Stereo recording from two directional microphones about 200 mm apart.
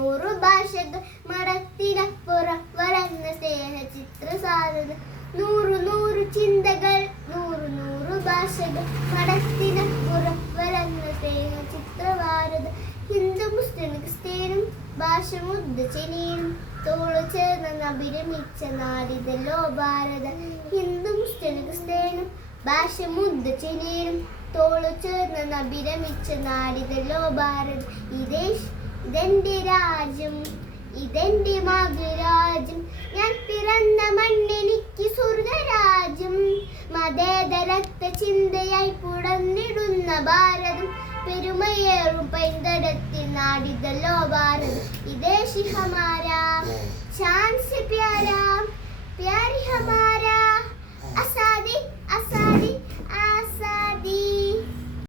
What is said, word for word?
നൂറു ഭാഷകൾ മടത്തിനപ്പുറം വളർന്ന സ്നേഹ ചിത്രസാരത നൂറു നൂറു ചിന്തകൾ നൂറു നൂറു ഭാഷകൾ മടത്തിനപ്പുറം വളർന്ന സ്നേഹ ചിത്രവാരത ഹിന്ദു മുസ്ലിം ക്രിസ്ത്യനും ഭാഷ മുദ്ദ ചെനിയും തോളു ചേർന്ന അഭിരമിച്ച നാടിതല്ലോ ഭാരത ഹിന്ദു മുസ്ലിം ക്രിസ്ത്യനും ഭാഷ മുദ്ദ ചെനിയും തോളു ചേർന്ന അഭിരമിച്ച നാടിതല്ലോ ഭാരത ഇതേ ഇതെന്റെ രാജ്യം ഇതെന്റെ മാതൃരാജ്യം ഞാൻ പിറന്ന മണ്ണെനിക്ക് സ്വർഗരാജ്യം മതേതരത്വ ചിന്തയായി പുടന്നിടുന്ന ഭാരതം പെരുമയേറും പൈതടത്തിൽ നാടിതല്ലോ ഭാരതം ഇതേ ഹമാരാ शान से प्यारा प्यारी हमारा आसादी आसादी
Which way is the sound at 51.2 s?
15° left (ahead or behind).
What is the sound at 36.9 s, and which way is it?
Child singing, 15° left (ahead or behind).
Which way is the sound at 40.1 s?
15° left (ahead or behind).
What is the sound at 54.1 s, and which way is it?
Child singing, 20° left (ahead or behind).